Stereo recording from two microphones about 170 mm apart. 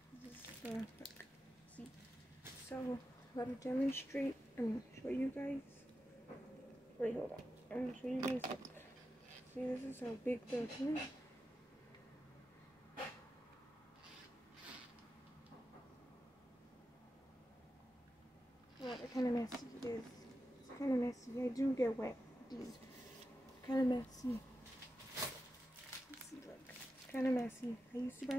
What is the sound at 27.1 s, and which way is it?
A woman's voice, 10° left (ahead or behind).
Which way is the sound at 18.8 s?
20° left (ahead or behind).